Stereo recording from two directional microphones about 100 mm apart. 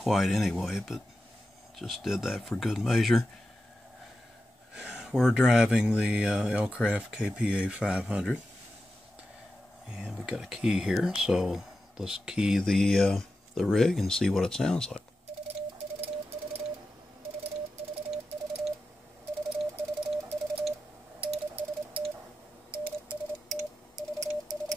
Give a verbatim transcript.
quite anyway, but just did that for good measure. We're driving the uh, Elcraft K P A five hundred, and we got a key here, so let's key the uh, the rig and see what it sounds like.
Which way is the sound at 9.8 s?
5° right (ahead or behind).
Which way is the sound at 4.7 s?
10° right (ahead or behind).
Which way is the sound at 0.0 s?
Centre (ahead or behind).